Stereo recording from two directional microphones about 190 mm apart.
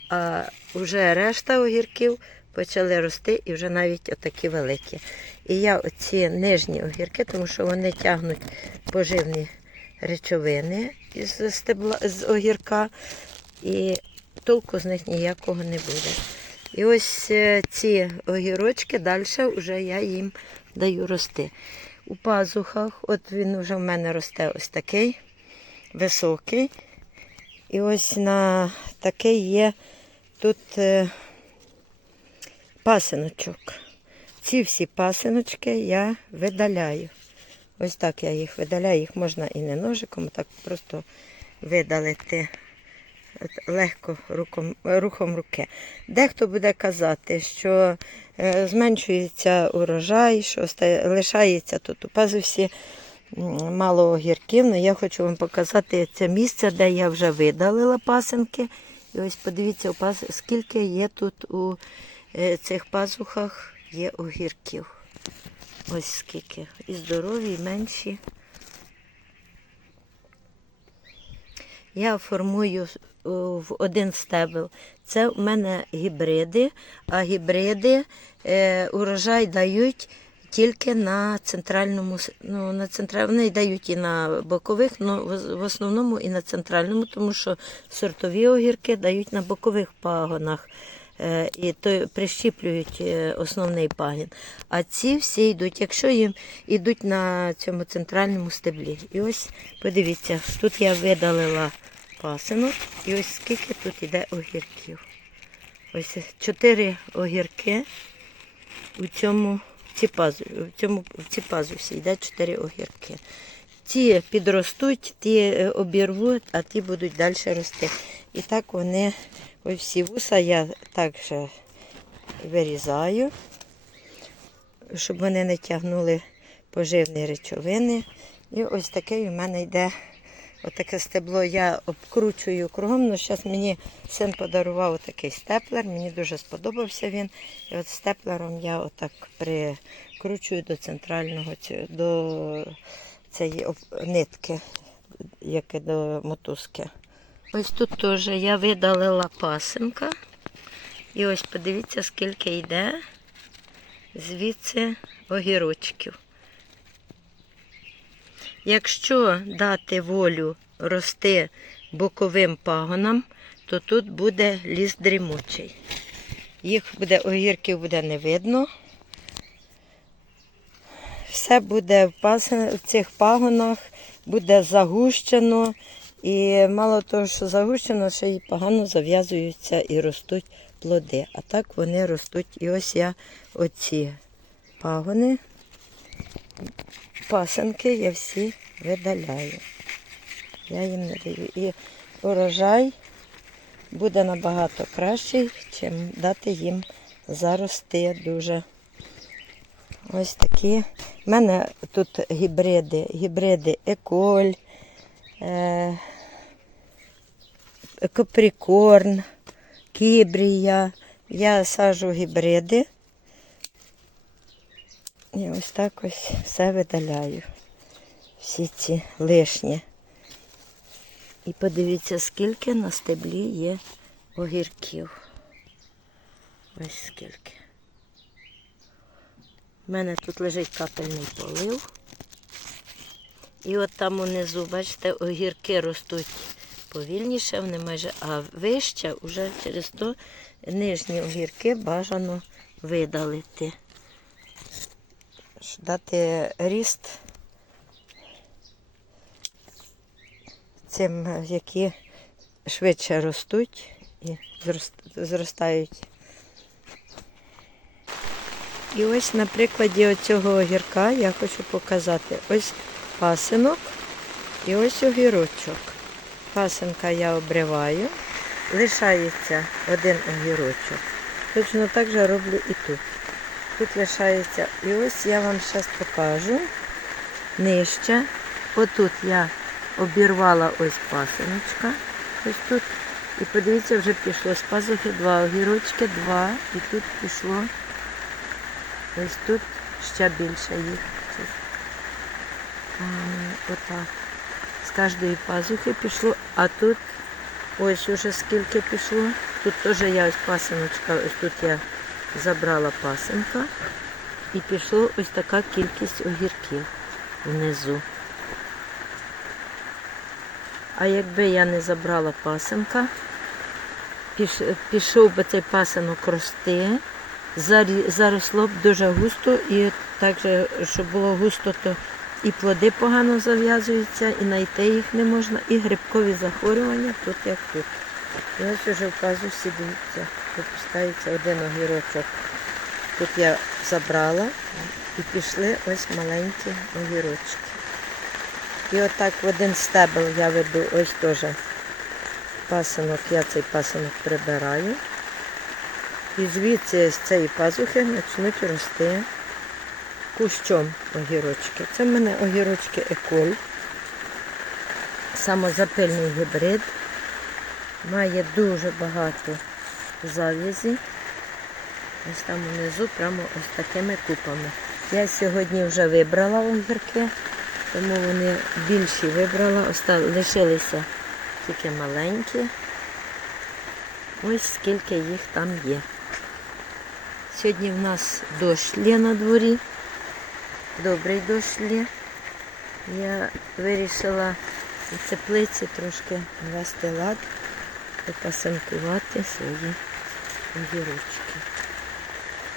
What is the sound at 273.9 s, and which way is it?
Speech, 15° right (ahead or behind).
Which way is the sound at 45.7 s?
25° right (ahead or behind).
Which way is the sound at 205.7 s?
35° right (ahead or behind).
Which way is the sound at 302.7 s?
Centre (ahead or behind).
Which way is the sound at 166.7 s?
25° right (ahead or behind).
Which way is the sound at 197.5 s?
35° right (ahead or behind).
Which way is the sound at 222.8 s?
20° right (ahead or behind).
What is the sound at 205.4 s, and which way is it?
Speech, 50° right (ahead or behind).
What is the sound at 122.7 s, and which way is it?
Speech, centre (ahead or behind).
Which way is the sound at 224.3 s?
10° right (ahead or behind).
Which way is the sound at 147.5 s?
20° right (ahead or behind).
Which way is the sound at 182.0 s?
15° left (ahead or behind).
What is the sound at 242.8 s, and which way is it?
Speech, centre (ahead or behind).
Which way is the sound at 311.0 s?
25° right (ahead or behind).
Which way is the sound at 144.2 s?
15° left (ahead or behind).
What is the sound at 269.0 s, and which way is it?
Speech, 5° right (ahead or behind).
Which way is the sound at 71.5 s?
10° right (ahead or behind).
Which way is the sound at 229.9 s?
10° right (ahead or behind).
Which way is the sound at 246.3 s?
Centre (ahead or behind).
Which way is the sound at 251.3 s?
5° left (ahead or behind).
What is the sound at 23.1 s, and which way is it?
Speech, 15° right (ahead or behind).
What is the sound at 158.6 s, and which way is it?
Speech, 15° right (ahead or behind).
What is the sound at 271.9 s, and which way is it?
Speech, 30° right (ahead or behind).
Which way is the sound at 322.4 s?
35° right (ahead or behind).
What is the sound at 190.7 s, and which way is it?
Speech, 25° right (ahead or behind).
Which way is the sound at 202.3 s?
20° left (ahead or behind).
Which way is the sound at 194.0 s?
30° right (ahead or behind).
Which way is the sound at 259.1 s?
Centre (ahead or behind).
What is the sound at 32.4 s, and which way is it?
Speech, 5° right (ahead or behind).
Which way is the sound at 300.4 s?
Centre (ahead or behind).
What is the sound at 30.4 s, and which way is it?
Speech, 5° left (ahead or behind).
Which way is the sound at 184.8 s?
10° left (ahead or behind).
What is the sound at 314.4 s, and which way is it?
Speech, 30° right (ahead or behind).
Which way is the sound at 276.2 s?
20° right (ahead or behind).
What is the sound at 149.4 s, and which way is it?
Speech, centre (ahead or behind).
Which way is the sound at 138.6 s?
30° right (ahead or behind).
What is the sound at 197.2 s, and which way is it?
Speech, 15° right (ahead or behind).